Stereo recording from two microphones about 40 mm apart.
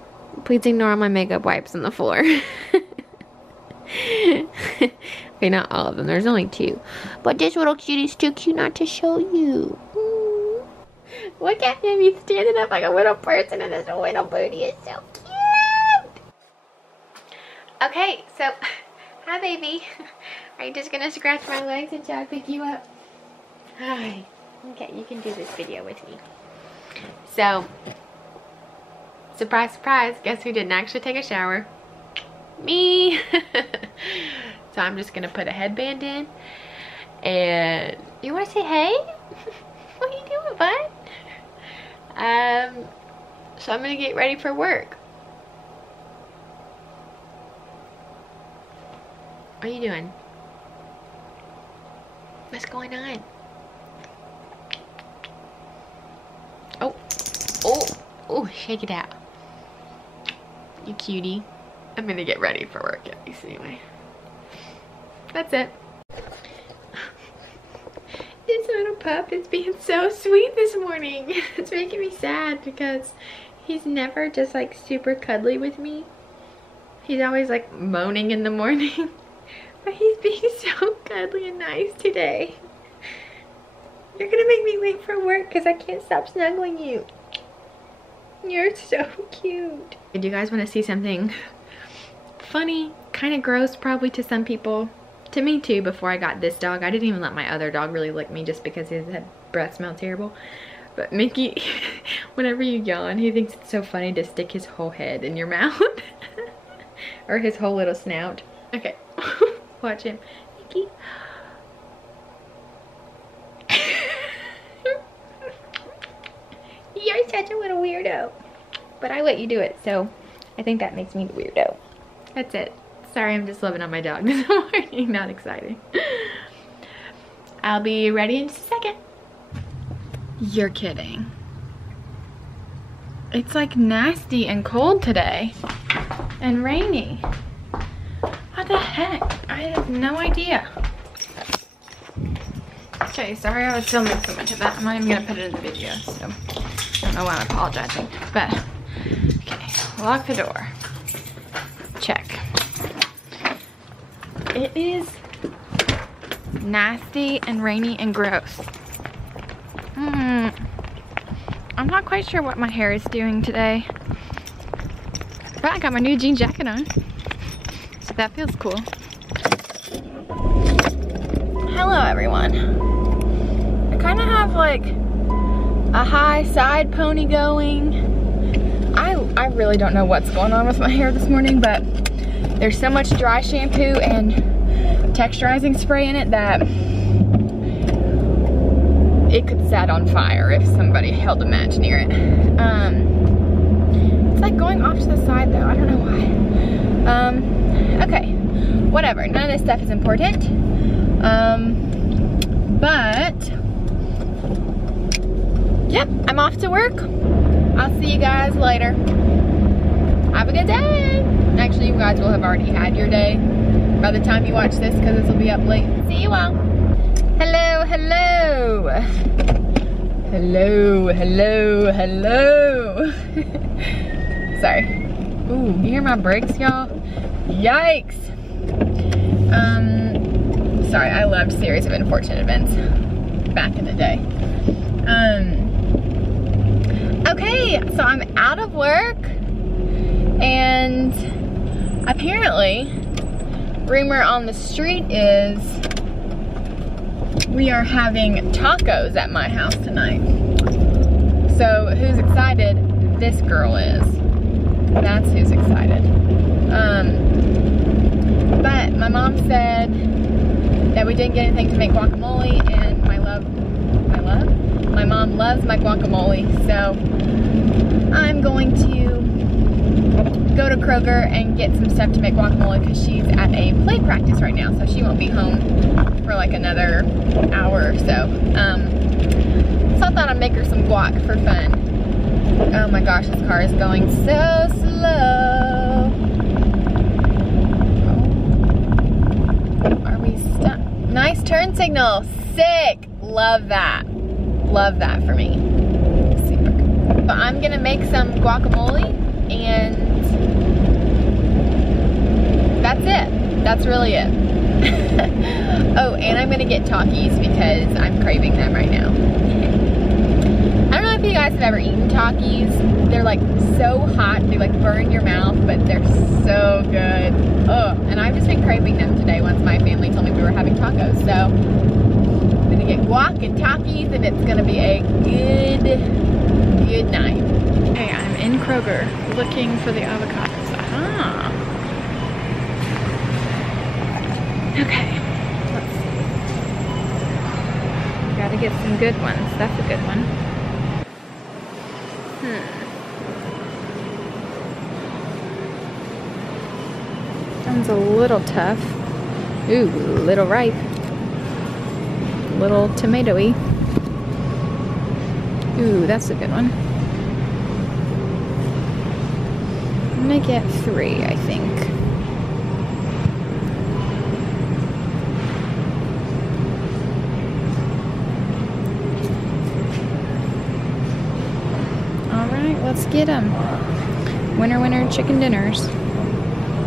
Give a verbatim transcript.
Please ignore all my makeup wipes on the floor. Okay, not all of them. There's only two. But this little cutie's too cute not to show you. Mm. Look at him. He's standing up like a little person and his little booty is so cute. Okay, so, hi baby. Are you just going to scratch my legs until I pick you up? Hi. Okay, you can do this video with me. So, surprise, surprise, guess who didn't actually take a shower? Me. So I'm just gonna put a headband in, and you want to say hey? What are you doing, bud? Um, so I'm gonna get ready for work. What are you doing? What's going on? Oh, oh, oh, shake it out. You cutie. I'm gonna get ready for work at least anyway. That's it. This little pup is being so sweet this morning. It's making me sad because he's never just like super cuddly with me. He's always like moaning in the morning. But he's being so cuddly and nice today. You're gonna make me wait for work because I can't stop snuggling you. You're so cute. Do you guys want to see something funny, kind of gross probably to some people? To me too, before I got this dog. I didn't even let my other dog really lick me just because his breath smelled terrible. But Mickey, whenever you yawn, he thinks it's so funny to stick his whole head in your mouth. Or his whole little snout. Okay, watch him. Mickey. You're such a little weirdo. But I let you do it, so I think that makes me the weirdo. That's it. Sorry, I'm just loving on my dog this morning. Not exciting. I'll be ready in just a second. You're kidding. It's like nasty and cold today. And rainy. What the heck? I have no idea. Okay, sorry I was filming so much of that. I'm not even gonna put it in the video, so I don't know why I'm apologizing. But, okay, lock the door. Check. It is nasty and rainy and gross. Mm. I'm not quite sure what my hair is doing today. But I got my new jean jacket on. So that feels cool. Hello everyone. I kind of have like a high side pony going. I, I really don't know what's going on with my hair this morning, but there's so much dry shampoo and texturizing spray in it that it could set on fire if somebody held a match near it. Um, it's like going off to the side though, I don't know why. Um, okay, whatever, none of this stuff is important. Um, but Yep, I'm off to work. I'll see you guys later. Have a good day. Actually, you guys will have already had your day by the time you watch this because this will be up late. See you all. Hello, hello. Hello, hello, hello. Sorry. Ooh, you hear my brakes, y'all? Yikes. Um, sorry, I loved Series of Unfortunate Events back in the day. Um, okay, so I'm out of work, and apparently, rumor on the street is we are having tacos at my house tonight. So who's excited? This girl is. That's who's excited. Um, but my mom said that we didn't get anything to make guacamole, and my love, my love? My mom loves my guacamole, so I'm going to go to Kroger and get some stuff to make guacamole because she's at a play practice right now, so she won't be home for like another hour or so. Um, so I thought I'd make her some guac for fun. Oh my gosh, this car is going so slow. Oh. Are we stuck? Nice turn signal. Sick. Love that. Love that for me. Let's see if I can. So I'm gonna make some guacamole, and that's it. That's really it. Oh, and I'm gonna get Takis because I'm craving them right now. I don't know if you guys have ever eaten Takis. They're like so hot, they like burn your mouth, but they're so good. Oh, and I've just been craving them today once my family told me we were having tacos. So I'm gonna get guac and Takis, and it's gonna be a good, good night. Okay, I'm in Kroger looking for the avocados. Aha. Okay, let's see. Gotta get some good ones. That's a good one. Hmm. That one's a little tough. Ooh, a little ripe. A little tomatoey. Ooh, that's a good one. I'm gonna get three, I think. Let's get them. Winner, winner, chicken dinners.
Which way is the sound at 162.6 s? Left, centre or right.
Centre.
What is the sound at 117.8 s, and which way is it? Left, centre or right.
A woman's voice, centre.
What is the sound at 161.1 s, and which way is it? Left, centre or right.
Run, centre.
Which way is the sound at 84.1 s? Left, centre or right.
Centre.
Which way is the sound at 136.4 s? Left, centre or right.
Centre.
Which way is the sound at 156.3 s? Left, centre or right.
Centre.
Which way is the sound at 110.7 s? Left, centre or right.
Centre.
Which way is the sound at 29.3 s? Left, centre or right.
Centre.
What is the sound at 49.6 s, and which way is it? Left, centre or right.
Speech, centre.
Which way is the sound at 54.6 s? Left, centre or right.
Centre.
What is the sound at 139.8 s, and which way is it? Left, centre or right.
A woman's voice, centre.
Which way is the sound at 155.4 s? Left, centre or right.
Centre.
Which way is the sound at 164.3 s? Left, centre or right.
Centre.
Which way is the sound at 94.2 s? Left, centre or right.
Centre.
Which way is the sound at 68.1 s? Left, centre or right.
Centre.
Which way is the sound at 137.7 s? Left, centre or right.
Centre.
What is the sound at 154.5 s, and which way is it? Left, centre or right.
Speech, centre.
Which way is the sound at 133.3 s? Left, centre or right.
Centre.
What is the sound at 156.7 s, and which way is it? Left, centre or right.
Speech, centre.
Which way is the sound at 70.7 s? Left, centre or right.
Centre.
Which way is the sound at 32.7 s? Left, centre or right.
Centre.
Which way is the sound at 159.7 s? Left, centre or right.
Centre.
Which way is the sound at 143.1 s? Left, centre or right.
Centre.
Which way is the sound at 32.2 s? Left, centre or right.
Centre.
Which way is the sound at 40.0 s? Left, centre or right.
Centre.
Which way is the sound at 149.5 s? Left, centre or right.
Centre.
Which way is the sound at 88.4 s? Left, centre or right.
Centre.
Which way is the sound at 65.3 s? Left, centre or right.
Centre.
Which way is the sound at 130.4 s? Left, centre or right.
Centre.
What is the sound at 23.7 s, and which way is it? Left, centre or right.
Speech, centre.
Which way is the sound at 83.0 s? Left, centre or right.
Centre.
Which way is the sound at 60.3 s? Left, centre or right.
Centre.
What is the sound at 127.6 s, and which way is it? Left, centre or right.
A woman's voice, centre.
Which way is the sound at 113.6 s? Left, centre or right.
Centre.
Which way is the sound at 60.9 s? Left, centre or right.
Centre.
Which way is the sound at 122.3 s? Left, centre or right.
Centre.